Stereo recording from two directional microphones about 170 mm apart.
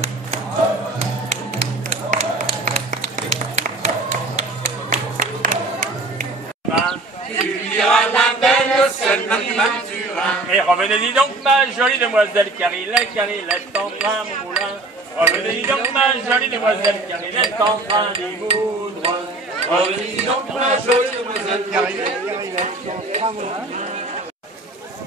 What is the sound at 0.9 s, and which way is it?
Music, 40° right (ahead or behind).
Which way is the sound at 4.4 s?
45° right (ahead or behind).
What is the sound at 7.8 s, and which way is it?
Chant, 5° left (ahead or behind).